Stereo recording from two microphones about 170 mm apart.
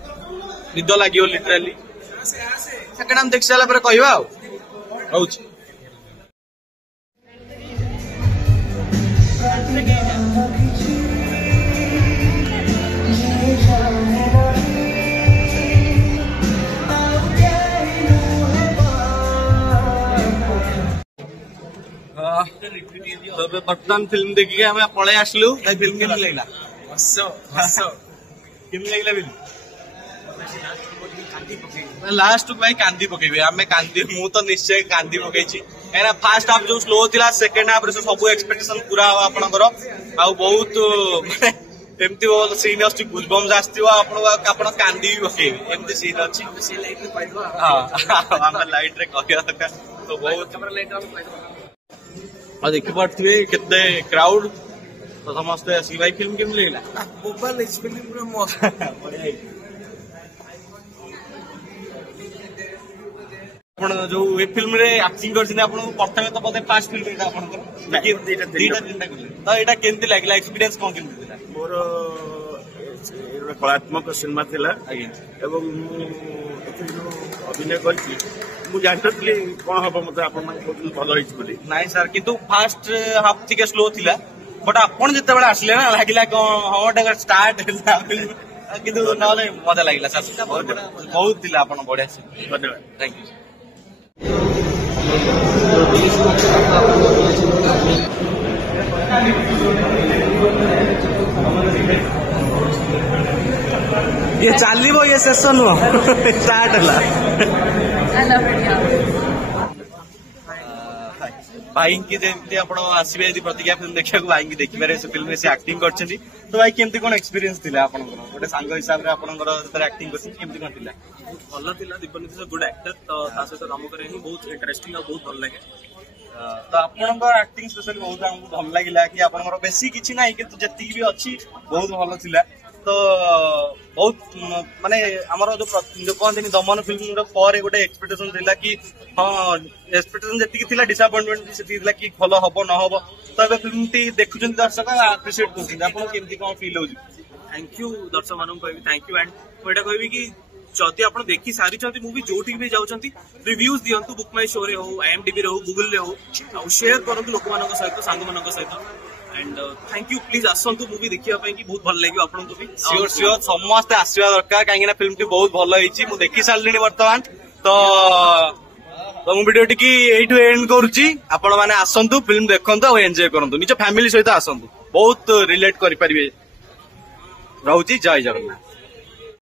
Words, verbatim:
निद लगे लिटराली second half देख सारा कहवा हूँ तो बर्तमान फिल्म देखिए हमें पड़े आसलु फिल्म केम लगला केम लगला फिल्म लास्ट भाई कांदी पकेबे आमे कांदी मु तो निश्चय कांदी पकेछि एना फर्स्ट हाफ जो स्लो थिला सेकंड हाफ रे सब एक्सपेक्टेशन पूरा हो आपनकर आ बहुत माने एमती बोल सीन अछि गुजबम आस्तियो आपन आपन कांदी भी पकेबे एमती सीन अछि से लाइट रे कहदो हां हम लाइट रे कहया तो बहुत हमरा लाइट रे कहदो आ देखि पड़थिबे केते क्राउड तो समस्त असि भाई फिल्म केम लेला मोबाइल फिल्म पूरा मस्त बढ़िया जो ए फिल्म रे एक्टिंग करछिन आपन प्रथमे तो पते फास्ट फिल्म एटा आपन को दीटा दीटा तीनटा तो एटा केमति लागला एक्सपीरियंस कोन केमति दिला मोर एटा कलात्मक सिनेमा थिला एवं अभिनय करछि मु जानतली कोन हबो मते आपन मन बहुत भलो हिच बोली नाही सर किंतु फास्ट हाफ थिके स्लो थिला बट आपन जते बेला आसले ना लागिला को हटा स्टार्ट होला किंतु नले मजा लागिला सर बहुत दिला आपन बढ़िया से धन्यवाद थैंक यू ये चलो ये शेष नुह स्टार्ट भाई की आसवे यदि प्रतिज्ञा फिल्म देखा भाई की देखिए से फिल्म से एक्टिंग करछंती तो भाई केमती कोन एक्सपीरियंस थिला आपन गोटे सांग हिसाब रे आपन जतरे एक्टिंग करछन केमती कोन थिला भलो थिला दीपनीत से गुड एक्टर तो ता सहित काम करे ही बहुत इंटरेस्टिंग और बहुत भल लागे तो आपन एक्टिंग स्पेशली बहुत हमको भल लागिला कि आपन बेसी किछि नाही कि जति भी अछि बहुत भलो थिला तो बहुत माने हमरो जो जो कहते दमन फिल्म रो पर गोटे एक्सपेक्टेशन थिला कि हां एक्सपेक्टेशन जति थिला डिसअपॉइंटमेंट जति थिला कि भलो हबो न हबो तो ए फिल्म टी देखुछन दर्शक अप्रिशिएट करछन आपन केमती कोन फील होजी थैंक यू दर्शक मानन कहबी थैंक यू एंड कोइटा कहबी कि जति आपन देखि सारी छथि मूवी जोठी भी जाउछंती रिव्यूज दियंतु बुक माय शो रे हो आईएमडीबी रे हो गूगल रे हो आ शेयर करंतु लोक मानन सहित सांग मानन सहित and thank you please आसंतु movie देखिया पई कि बहुत भल लागियो आपन को भी श्योर श्योर समस्त आसीबा दरकार काहे ना फिल्म टी बहुत भल होईची मु देखि साललिनी वर्तमान तो तो मु वीडियो टी की एठु एंड करूची आपण माने आसंतु फिल्म देखंतु और एन्जॉय करंतु निज फैमिली सहित आसंतु बहुत रिलेट करि परिबे रहउची जय जगन्नाथ।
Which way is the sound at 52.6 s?
Centre (ahead or behind).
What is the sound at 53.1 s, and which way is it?
A man's voice, 20° left (ahead or behind).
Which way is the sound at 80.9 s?
10° left (ahead or behind).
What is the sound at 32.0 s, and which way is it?
A man's voice, 5° right (ahead or behind).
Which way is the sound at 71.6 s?
10° left (ahead or behind).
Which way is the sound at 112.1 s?
10° right (ahead or behind).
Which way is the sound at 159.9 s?
15° left (ahead or behind).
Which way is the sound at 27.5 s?
15° right (ahead or behind).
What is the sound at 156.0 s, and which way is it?
A man's voice, 20° right (ahead or behind).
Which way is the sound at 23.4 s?
5° left (ahead or behind).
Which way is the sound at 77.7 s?
10° left (ahead or behind).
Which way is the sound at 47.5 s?
5° right (ahead or behind).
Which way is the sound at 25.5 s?
15° right (ahead or behind).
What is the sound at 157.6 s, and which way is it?
Speech, 20° right (ahead or behind).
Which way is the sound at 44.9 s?
Centre (ahead or behind).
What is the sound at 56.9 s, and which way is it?
A man's voice, 15° left (ahead or behind).